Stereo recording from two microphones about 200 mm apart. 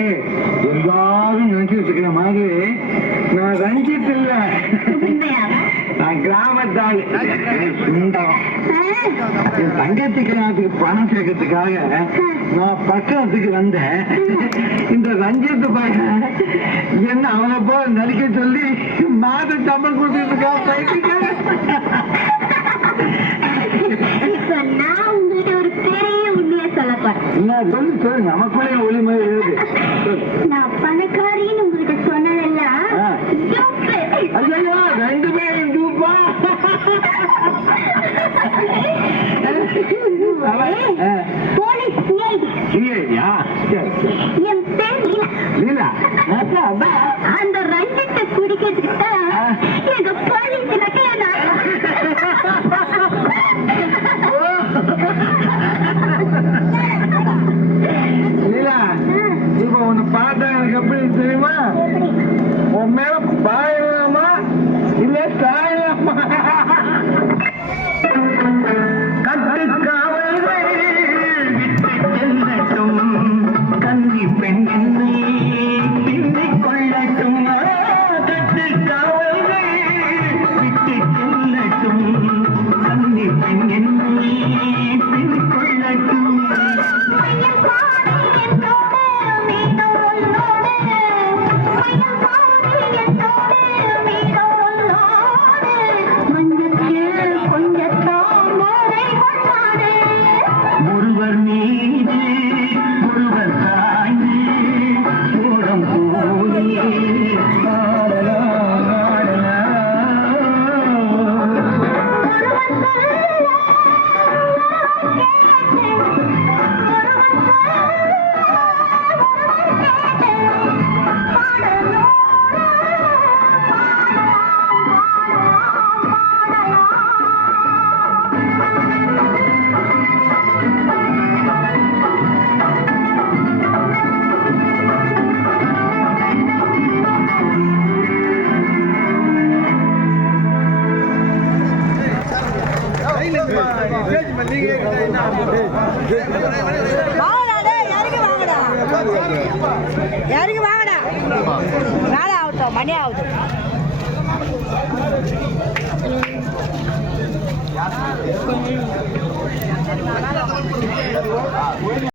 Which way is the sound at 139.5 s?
50° right (ahead or behind).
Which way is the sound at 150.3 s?
45° left (ahead or behind).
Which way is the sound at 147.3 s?
25° left (ahead or behind).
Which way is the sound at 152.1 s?
40° left (ahead or behind).